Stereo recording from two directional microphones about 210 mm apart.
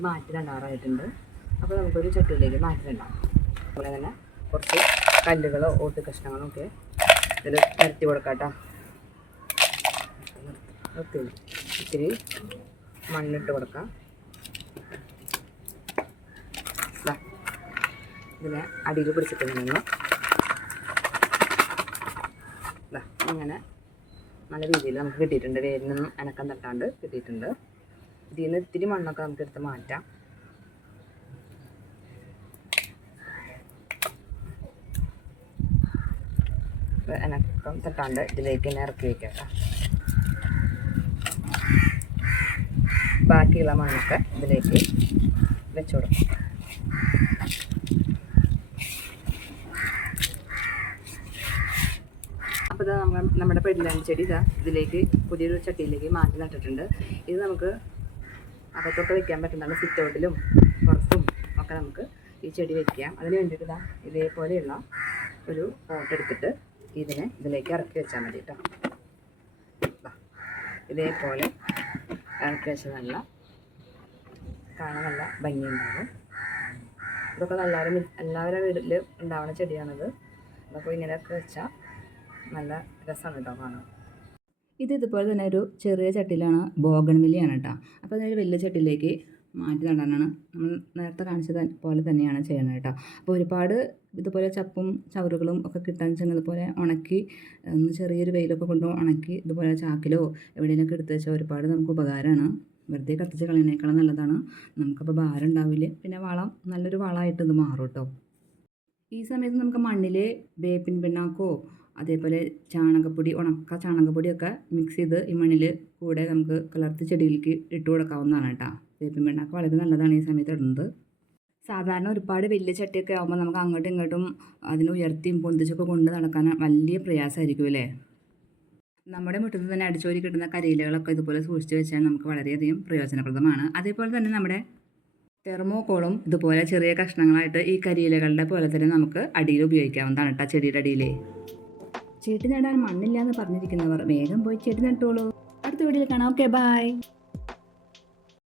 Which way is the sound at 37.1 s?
Centre (ahead or behind).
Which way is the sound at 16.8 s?
10° left (ahead or behind).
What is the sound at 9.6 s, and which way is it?
Crushing, 5° right (ahead or behind).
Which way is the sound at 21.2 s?
5° right (ahead or behind).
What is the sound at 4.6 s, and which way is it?
Speech, 5° right (ahead or behind).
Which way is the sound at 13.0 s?
10° right (ahead or behind).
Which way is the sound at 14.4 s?
Centre (ahead or behind).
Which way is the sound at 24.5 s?
Centre (ahead or behind).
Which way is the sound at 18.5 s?
5° left (ahead or behind).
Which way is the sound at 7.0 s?
5° right (ahead or behind).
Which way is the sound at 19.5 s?
5° right (ahead or behind).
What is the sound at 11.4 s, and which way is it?
Speech, centre (ahead or behind).